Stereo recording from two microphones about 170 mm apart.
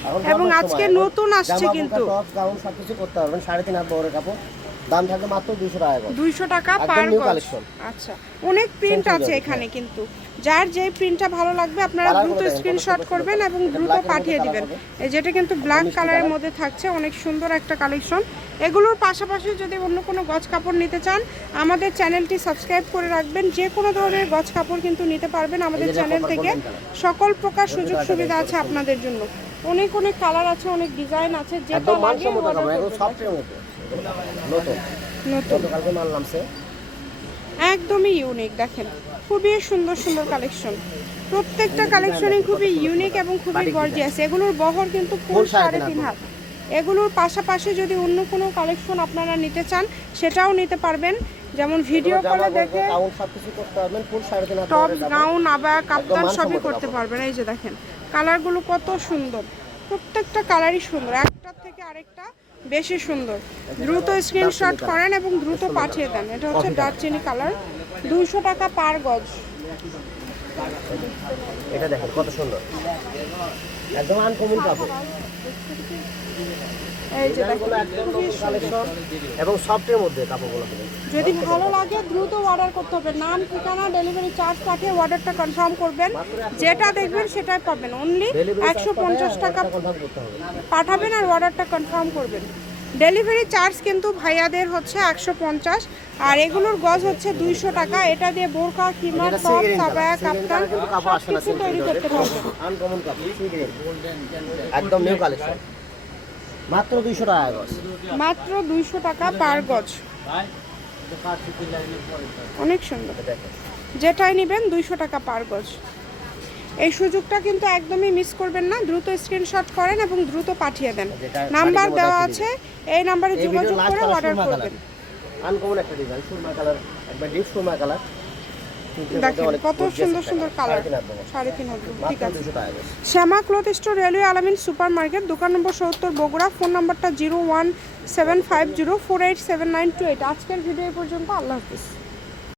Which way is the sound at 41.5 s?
5° right (ahead or behind).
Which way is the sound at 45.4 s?
25° right (ahead or behind).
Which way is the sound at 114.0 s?
Centre (ahead or behind).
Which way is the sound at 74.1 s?
50° right (ahead or behind).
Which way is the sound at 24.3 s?
Centre (ahead or behind).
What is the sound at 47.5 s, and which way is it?
Speech, centre (ahead or behind).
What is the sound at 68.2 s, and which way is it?
Speech, 15° left (ahead or behind).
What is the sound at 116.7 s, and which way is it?
Speech, 10° left (ahead or behind).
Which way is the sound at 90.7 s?
10° left (ahead or behind).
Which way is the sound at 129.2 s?
5° right (ahead or behind).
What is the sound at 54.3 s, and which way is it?
Speech, 10° right (ahead or behind).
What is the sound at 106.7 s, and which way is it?
Speech, 55° right (ahead or behind).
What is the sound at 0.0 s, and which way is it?
Speech, 15° right (ahead or behind).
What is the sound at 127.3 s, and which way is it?
Speech, 10° right (ahead or behind).